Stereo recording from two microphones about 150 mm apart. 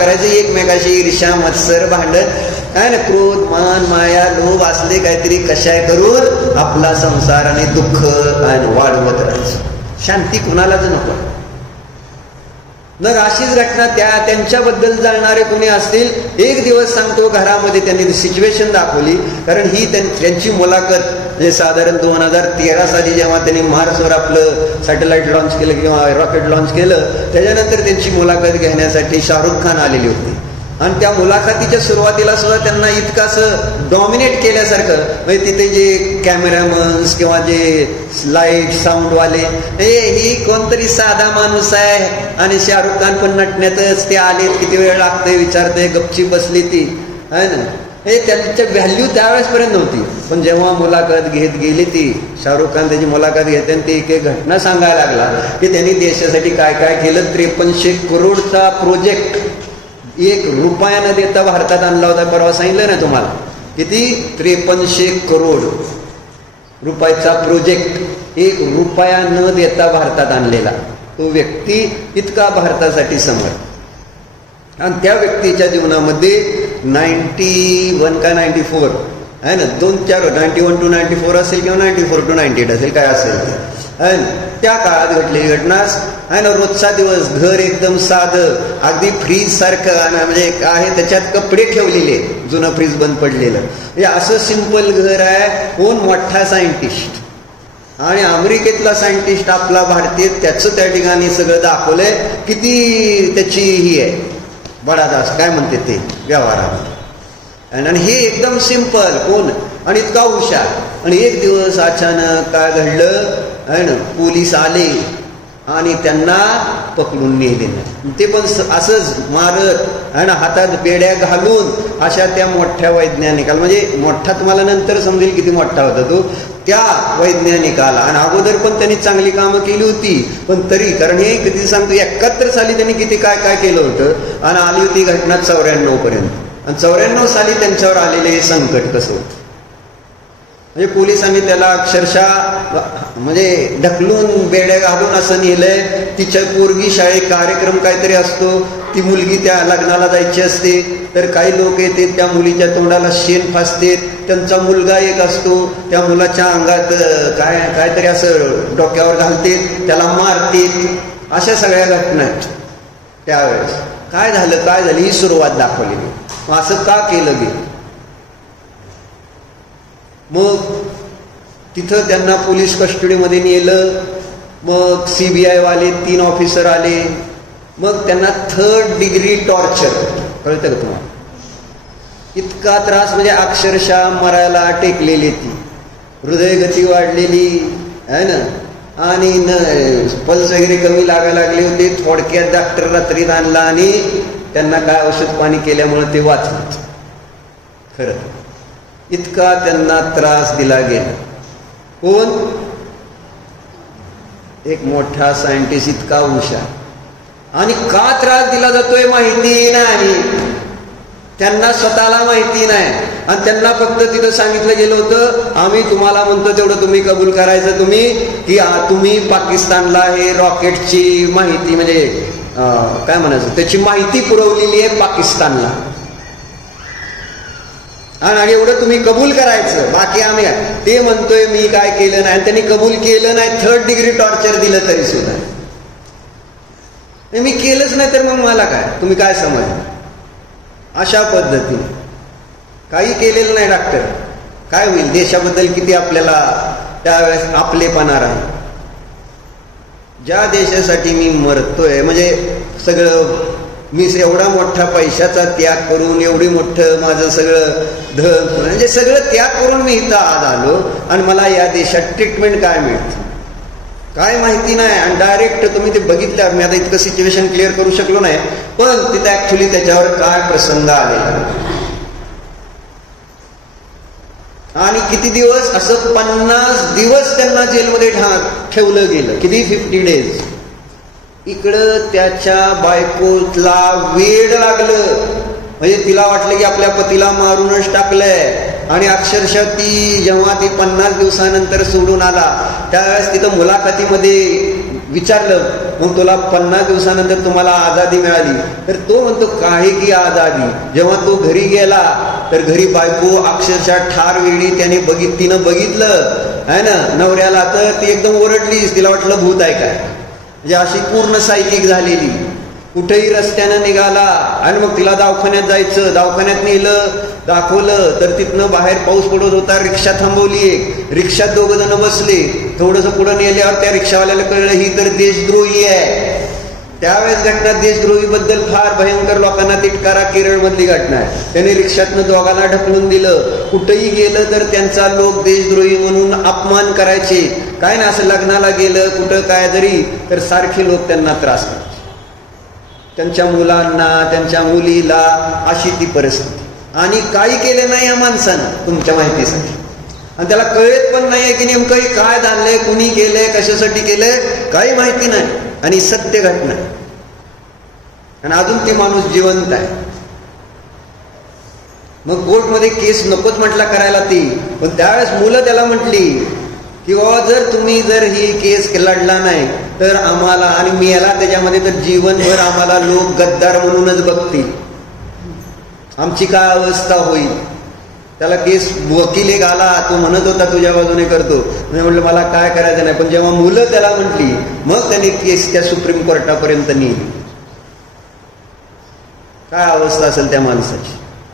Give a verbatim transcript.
करायचं, एकमेकाशी ईर्ष्या मत्सर भांडण काय ना, क्रोध मान माया लोभ असले काहीतरी कशाय करून आपला संसार आणि दुःख आणि वाढवत राहायचं. शांती कुणालाच नको. मग अशीच घटना त्या त्यांच्याबद्दल जाणणारे कोणी असतील, एक दिवस सांगतो घरामध्ये त्यांनी सिच्युएशन दाखवली. कारण ही त्यांची मुलाखत म्हणजे साधारण दोन हजार तेरा साली जेव्हा त्यांनी मार्सवर आपलं सॅटेलाइट लॉन्च केलं किंवा रॉकेट लॉन्च केलं, त्याच्यानंतर त्यांची मुलाखत घेण्यासाठी शाहरुख खान आलेली होती. आणि त्या मुलाखतीच्या सुरुवातीला सुद्धा त्यांना इतकं असं डॉमिनेट केल्यासारखं, म्हणजे तिथे जे कॅमेरामन्स किंवा जे लाईट साऊंडवाले, हे ही कोणतरी साधा माणूस आहे आणि शाहरुख खान पण नटण्यातच ते आलेत, किती वेळ लागते विचारते, गपची बसली ती आहे ना. हे त्यांच्या व्हॅल्यू त्यावेळेसपर्यंत नव्हती. पण जेव्हा मुलाखत घेत गेली ती, शाहरुख खान त्याची मुलाखत घेते आणि ती एक एक घटना सांगायला लागला की त्यांनी देशासाठी काय काय केलं. त्रेपन्नशे करोडचा प्रोजेक्ट एक रुपया न देता भारतात आणला होता. परवा सांगितलं ना तुम्हाला, किती त्रेपन्नशे करोड रुपयाचा प्रोजेक्ट एक रुपया न देता भारतात आणलेला तो व्यक्ती इतका भारतासाठी समोर. आणि त्या व्यक्तीच्या जीवनामध्ये नाईन्टी वन का नाईन्टी फोर आहे ना, दोन चार ninety one two ninety four असेल किंवा ninety four to ninety eight असेल, काय असेल ते आहे ना, त्या काळात घडलेली घटना आहे ना. रोजचा दिवस, घर एकदम साधं, अगदी फ्रीज सारखं म्हणजे आहे, त्याच्यात कपडे ठेवलेले, जुनं फ्रीज बंद पडलेलं, म्हणजे असं सिंपल घर आहे. कोण मोठा सायंटिस्ट आणि अमेरिकेतला सायंटिस्ट आपला भारतीय, त्याचं त्या ठिकाणी सगळं दाखवलंय. किती त्याची ही आहे बडादास काय म्हणते ते व्यवहारात, आणि हे एकदम सिंपल कोण आणि इतका हुशार. आणि एक दिवस अचानक काय घडलं आहे ना, पोलीस आले आणि त्यांना पकडून नेले. ते पण असंच मारत आणि हातात बेड्या घालून अशा त्या मोठ्या वैज्ञानिकाला, म्हणजे मोठा तुम्हाला नंतर समजेल किती मोठा होता तो, त्या वैज्ञानिकाला. आणि अगोदर पण त्यांनी चांगली कामं केली होती, पण तरी कारण हे किती सांगतो एकाहत्तर साली त्यांनी किती काय काय केलं होतं आणि आली होती घटना चौऱ्याण्णव पर्यंत. आणि चौऱ्याण्णव साली त्यांच्यावर आलेले हे संकट कसं होतं, म्हणजे पोलिसांनी त्याला अक्षरशः म्हणजे ढकलून बेड्या घालून असं नेलंय. तिच्या पोरगी शाळेत कार्यक्रम काहीतरी असतो, ती मुलगी त्या लग्नाला जायची असते, तर काही लोक येते त्या मुलीच्या तोंडाला शेण फासते. त्यांचा मुलगा एक असतो, त्या मुलाच्या अंगात काय काहीतरी असं डोक्यावर घालते, त्याला मारते. अशा सगळ्या घटना त्यावेळेस. काय झालं काय झालं ही सुरुवात दाखवली. असं का केलं गे, मग तिथं त्यांना पोलीस कस्टडीमध्ये नेलं. मग सीबीआय वाले तीन ऑफिसर आले. मग त्यांना थर्ड डिग्री टॉर्चर, कळतं का तुम्हाला, इतका त्रास म्हणजे अक्षरशः मरायला टेकलेली ती, हृदयगती वाढलेली आहे ना, आणि न पल्स वगैरे कमी लागायला लागले होते. थोडक्यात डॉक्टर रात्रीत आणला आणि त्यांना काय औषध पाणी केल्यामुळे ते वाचलं. खरं इतका त्यांना त्रास दिला गेला. कोण? एक मोठा सायंटिस्ट इतका हुशार, आणि का त्रास दिला जातोय माहिती नाही त्यांना, स्वतःला माहिती नाही. आणि त्यांना फक्त तिथं सांगितलं गेलं होतं, आम्ही तुम्हाला म्हणतो तेवढं तुम्ही कबूल करायचं तुम्ही, की तुम्ही पाकिस्तानला हे रॉकेटची माहिती म्हणजे काय म्हणायचं त्याची माहिती पुरवलेली आहे पाकिस्तानला, आणि एवढं तुम्ही कबूल करायचं, बाकी आम्ही ते म्हणतोय मी काय केलं नाही. त्यांनी कबूल केलं नाही, थर्ड डिग्री टॉर्चर दिलं तरी सुद्धा मी केलंच नाही, तर मग मला काय, तुम्ही काय समज. अशा पद्धतीने काही केलेलं नाही डॉक्टर, काय होईल. देशाबद्दल किती आपल्याला त्यावेळेस आपलेपणा राहील. ज्या देशासाठी मी मरतोय म्हणजे सगळं मी एवढा मोठा पैशाचा त्याग करून, एवढी मोठं माझं सगळं धन म्हणजे सगळं त्याग करून मी इथं आज आलो, आणि मला या देशात ट्रीटमेंट काय मिळते काय माहिती नाही. आणि डायरेक्ट तुम्ही ते बघितलं, मी आता इतकं सिच्युएशन क्लिअर करू शकलो नाही, पण तिथे ऍक्च्युली त्याच्यावर काय प्रसंग आलेला. आणि किती दिवस असं पन्नास दिवस त्यांना जेलमध्ये ठेवलं गेलं. किती? Fifty days. इकडं त्याच्या बायकोला वेड लागलं, म्हणजे तिला वाटलं की आपल्या पतीला मारूनच टाकलंय. आणि अक्षरशः ती जेव्हा ती पन्नास दिवसानंतर सोडून आला त्यावेळेस तिथं मुलाखतीमध्ये विचारलं, मग तुला पन्नास दिवसानंतर तुम्हाला आझादी मिळाली, तर तो म्हणतो काही की आझादी. जेव्हा तो घरी गेला तर घरी बायको अक्षरशः ठार वेळी त्याने बघित तिनं बघितलं आहे ना नवऱ्याला, तर ती एकदम ओरडलीच, तिला वाटलं भूत आहे काय, म्हणजे अशी पूर्ण सायकिक झालेली. कुठेही रस्त्यानं निघाला आणि मग तिला दवाखान्यात जायचं, दवाखान्यात नेलं, दाखवलं, तर तिथनं बाहेर पाऊस पडत होता, रिक्षा थांबवली, एक रिक्षात दोघं जण बसले. थोडंसं पुढं नेल्यावर त्या रिक्षावाल्याला कळलं ही तर देशद्रोही आहे. त्यावेळेस घटना देशद्रोही बद्दल फार भयंकर लोकांना तिटकारा, केरळमधली घटना आहे. त्याने रिक्षातनं दोघांना ढकलून दिलं. कुठेही गेलं तर त्यांचा लोक देशद्रोही म्हणून अपमान करायचे. काय ना असं लग्नाला गेलं कुठं काय जरी तर सारखे लोक त्यांना त्रास करायचे. त्यांच्या मुलांना, त्यांच्या मुलीला, अशी ती परिस्थिती. आणि काही केलं नाही या माणसानं तुमच्या माहितीसाठी, आणि त्याला कळत पण नाहीये की नेमकं काय झालंय, कुणी केलंय, कशासाठी केलंय, काही माहिती नाही. आणि सत्य घटना, आणि अजून ते माणूस जिवंत आहे. मग कोर्टमध्ये केस नकोच म्हटला करायला ती, पण त्यावेळेस मुलं त्याला म्हटली की बाबा जर तुम्ही जर ही केस लढला नाही तर आम्हाला आणि मी याला त्याच्यामध्ये तर जीवनभर आम्हाला लोक गद्दार म्हणूनच बघतील, आमची काय अवस्था होईल. त्याला केस वकील एक आला, तो म्हणत होता तुझ्या बाजूने करतो, मी म्हटलं मला काय करायचं नाही. पण जेव्हा मुलं त्याला म्हटली मग त्यांनी केस त्या सुप्रीम कोर्टापर्यंत नेली. काय अवस्था असेल त्या माणसाची.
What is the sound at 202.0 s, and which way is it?
A man's voice, 75° left (ahead or behind).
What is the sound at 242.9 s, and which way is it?
A man's voice, 70° left (ahead or behind).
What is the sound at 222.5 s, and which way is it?
A man's voice, 85° left.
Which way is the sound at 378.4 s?
75° left (ahead or behind).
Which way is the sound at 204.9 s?
75° left (ahead or behind).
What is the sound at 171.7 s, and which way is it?
A man's voice, 70° left (ahead or behind).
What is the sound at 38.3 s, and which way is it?
A man's voice, 75° left (ahead or behind).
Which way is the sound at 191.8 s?
65° left (ahead or behind).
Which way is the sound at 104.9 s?
80° left.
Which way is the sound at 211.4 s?
70° left (ahead or behind).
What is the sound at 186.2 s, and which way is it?
A man's voice, 70° left (ahead or behind).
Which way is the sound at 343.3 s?
75° left (ahead or behind).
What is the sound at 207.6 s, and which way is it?
A man's voice, 70° left (ahead or behind).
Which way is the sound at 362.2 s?
70° left (ahead or behind).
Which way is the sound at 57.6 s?
75° left (ahead or behind).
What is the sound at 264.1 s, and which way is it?
A man's voice, 75° left (ahead or behind).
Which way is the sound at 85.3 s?
70° left (ahead or behind).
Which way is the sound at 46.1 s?
75° left (ahead or behind).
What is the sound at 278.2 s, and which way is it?
A man's voice, 70° left (ahead or behind).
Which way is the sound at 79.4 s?
75° left (ahead or behind).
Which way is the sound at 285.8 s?
75° left (ahead or behind).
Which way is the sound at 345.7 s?
70° left (ahead or behind).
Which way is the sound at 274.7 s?
65° left (ahead or behind).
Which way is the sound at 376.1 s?
80° left.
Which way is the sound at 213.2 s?
75° left (ahead or behind).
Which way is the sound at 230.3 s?
75° left (ahead or behind).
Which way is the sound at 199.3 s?
70° left (ahead or behind).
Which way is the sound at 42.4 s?
70° left (ahead or behind).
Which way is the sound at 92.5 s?
75° left (ahead or behind).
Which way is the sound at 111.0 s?
70° left (ahead or behind).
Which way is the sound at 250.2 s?
75° left (ahead or behind).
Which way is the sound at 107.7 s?
70° left (ahead or behind).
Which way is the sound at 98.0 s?
75° left (ahead or behind).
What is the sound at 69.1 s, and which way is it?
A man's voice, 65° left (ahead or behind).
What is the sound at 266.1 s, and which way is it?
A man's voice, 75° left (ahead or behind).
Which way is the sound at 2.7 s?
70° left (ahead or behind).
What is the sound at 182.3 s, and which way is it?
A man's voice, 70° left (ahead or behind).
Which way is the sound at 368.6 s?
75° left (ahead or behind).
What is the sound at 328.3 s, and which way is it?
A man's voice, 65° left (ahead or behind).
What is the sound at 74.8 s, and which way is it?
A man's voice, 75° left (ahead or behind).